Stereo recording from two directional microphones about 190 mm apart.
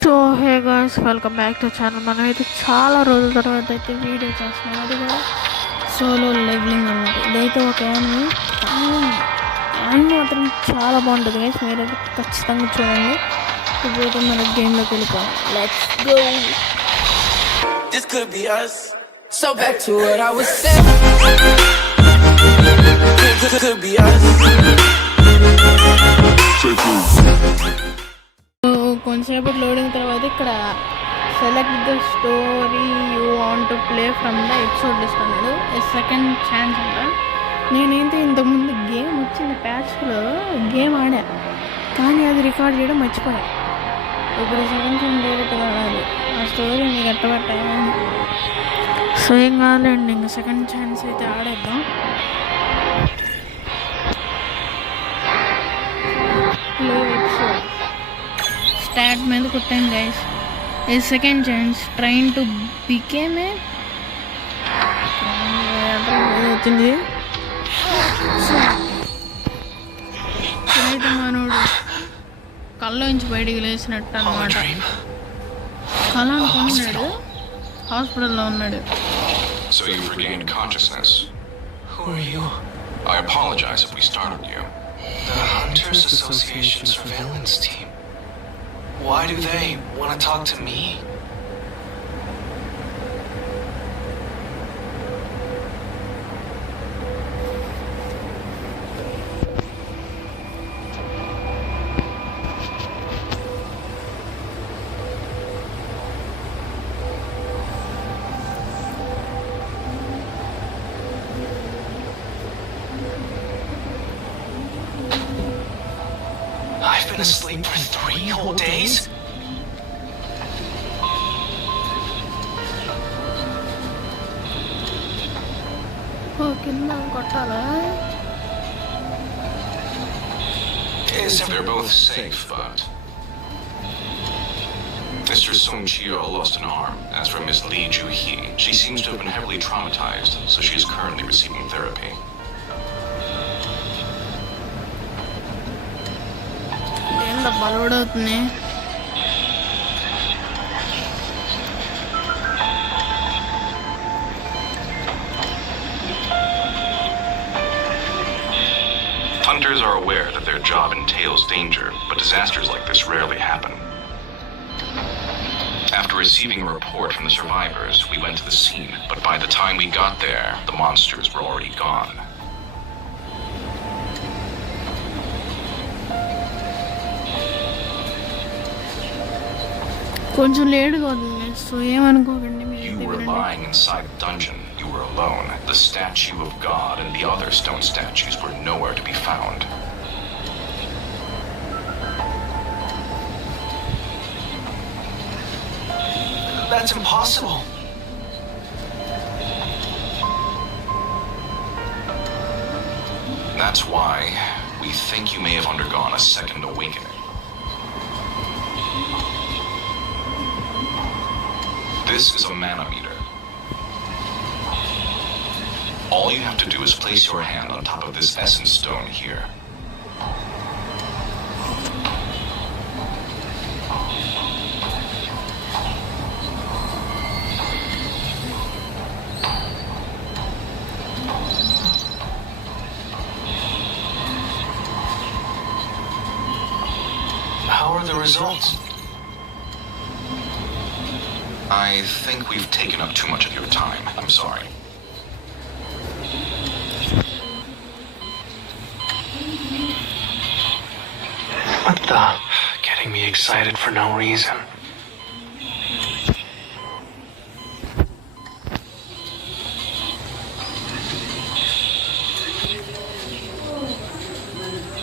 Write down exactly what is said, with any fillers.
So hey guys, welcome back to channel. మనం అయితే చాలా రోజుల తర్వాత అయితే వీడియో చేస్తున్నాం. అది కూడా సోలో లెవెలింగ్ అన్నమాట. ఇదైతే ఒక యానిమీ యానిమీ మాత్రం చాలా బాగుంటుంది గైస్, మీరైతే ఖచ్చితంగా చూడండి. ఇప్పుడైతే మన గేమ్లోకి వెళ్ళిపోయాం. Let's go. This could be us. So back to what I was saying. This could be us. కొంతసేపు లోడింగ్ తర్వాత ఇక్కడ select the story you want to play from the episode list అన్నాడు. సెకండ్ ఛాన్స్ అంట. నేనైతే ఇంతకుముందు game వచ్చిన ప్యాచ్లో game ఆడా, కానీ అది రికార్డ్ చేయడం మర్చిపోయా. ఇప్పుడు సెకండ్ ఛాన్స్ డైరెక్ట్ కావాలి. ఆ స్టోరీ మీకు ఎట్టబట్టాయా? సో ఏం కావాలండి, ఇంకా సెకండ్ ఛాన్స్ అయితే ఆడేద్దాం. ప్లే ఎపిసోడ్ స్టార్ట్ మీద కొట్టాను guys. A second chance train to బికేమే వచ్చింది. సో ఇదైతే మనోడు కళ్ళలోంచి బయటికి లేచినట్టు అనమాట. కళ అనుకున్నాడు, హాస్పిటల్లో ఉన్నాడు. So you've regained consciousness. Who are you? I apologize if we startled you. The Hunters Association surveillance team. Why do they want to talk to me? I've been asleep for three whole days? They're both safe, but Mister Song Chio lost an arm. As for Miss Li Juhi, she seems to have been heavily traumatized, so she is currently receiving therapy. బలోడవుతుంది. Hunters are aware that their job entails danger, but disasters like this rarely happen. After receiving a report from the survivors, we went to the scene, but by the time we got there, the monsters were already gone. కొంచెం లేట్గా వదిలే, so ఏమనుకోకండి. You were lying inside the dungeon. You were alone. The statue of God and the other stone statues were nowhere to be found. That's impossible. That's why we think you may have undergone a second awakening. This is a manometer. All you have to do is place your hand on top of this essence stone here. How are the results? I think we've taken up too much of your time. I'm sorry. What the? Getting me excited for no reason.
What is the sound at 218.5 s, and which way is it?
Speech, 15° right (ahead or behind).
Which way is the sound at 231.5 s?
15° right (ahead or behind).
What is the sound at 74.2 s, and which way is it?
Speech, 45° right (ahead or behind).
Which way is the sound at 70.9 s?
10° left (ahead or behind).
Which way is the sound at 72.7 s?
5° left (ahead or behind).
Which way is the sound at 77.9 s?
Centre (ahead or behind).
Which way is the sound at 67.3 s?
45° right (ahead or behind).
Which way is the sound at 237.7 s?
45° right (ahead or behind).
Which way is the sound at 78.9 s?
45° right (ahead or behind).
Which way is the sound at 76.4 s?
45° right (ahead or behind).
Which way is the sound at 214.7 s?
45° right (ahead or behind).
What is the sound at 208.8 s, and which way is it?
Train, 45° right (ahead or behind).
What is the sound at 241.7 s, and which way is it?
Speech, 45° right (ahead or behind).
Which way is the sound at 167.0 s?
50° right (ahead or behind).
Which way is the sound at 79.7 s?
45° right (ahead or behind).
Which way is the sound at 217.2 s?
45° right (ahead or behind).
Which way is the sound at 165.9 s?
45° right (ahead or behind).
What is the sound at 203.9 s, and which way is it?
Speech, 45° right (ahead or behind).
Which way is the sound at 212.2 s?
15° right (ahead or behind).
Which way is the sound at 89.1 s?
50° right (ahead or behind).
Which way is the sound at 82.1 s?
45° right (ahead or behind).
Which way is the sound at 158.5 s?
45° right (ahead or behind).